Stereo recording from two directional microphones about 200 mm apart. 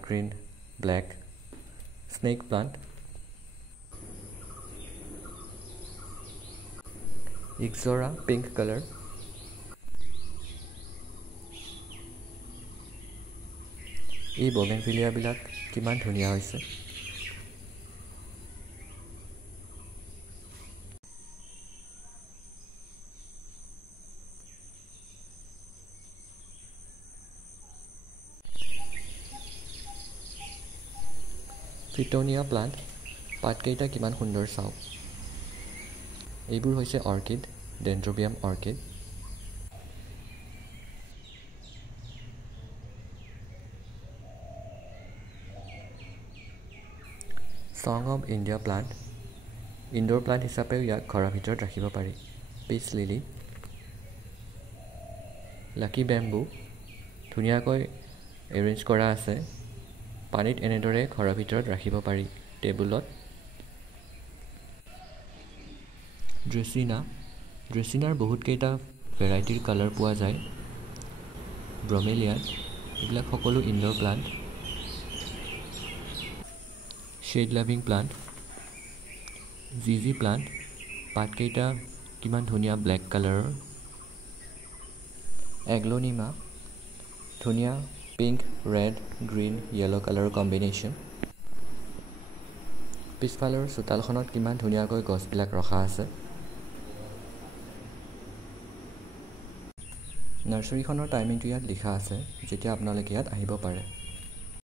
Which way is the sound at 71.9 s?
25° right (ahead or behind).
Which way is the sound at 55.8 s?
25° right (ahead or behind).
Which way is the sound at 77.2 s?
30° right (ahead or behind).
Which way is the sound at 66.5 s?
25° right (ahead or behind).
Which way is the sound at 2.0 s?
20° right (ahead or behind).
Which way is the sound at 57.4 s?
25° right (ahead or behind).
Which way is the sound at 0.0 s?
20° right (ahead or behind).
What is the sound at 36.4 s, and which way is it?
Speech, 25° right (ahead or behind).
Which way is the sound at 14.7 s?
15° right (ahead or behind).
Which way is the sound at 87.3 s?
15° right (ahead or behind).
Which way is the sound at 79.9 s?
30° right (ahead or behind).